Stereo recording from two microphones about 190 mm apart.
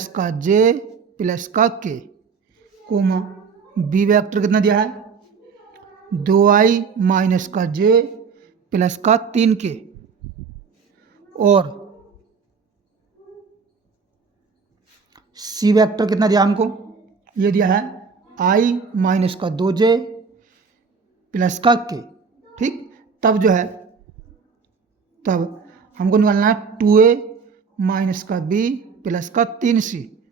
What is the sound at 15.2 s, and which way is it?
Speech, 20° right (ahead or behind).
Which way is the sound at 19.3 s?
25° right (ahead or behind).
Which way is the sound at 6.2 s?
50° right (ahead or behind).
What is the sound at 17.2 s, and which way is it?
Speech, 45° right (ahead or behind).